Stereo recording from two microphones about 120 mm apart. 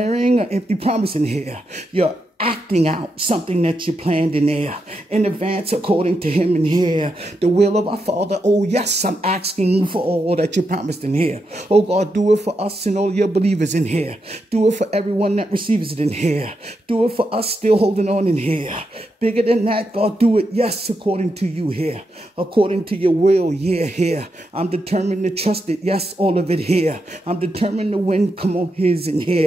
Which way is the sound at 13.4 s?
75° right (ahead or behind).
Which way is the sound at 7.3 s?
60° right (ahead or behind).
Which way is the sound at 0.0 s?
60° right (ahead or behind).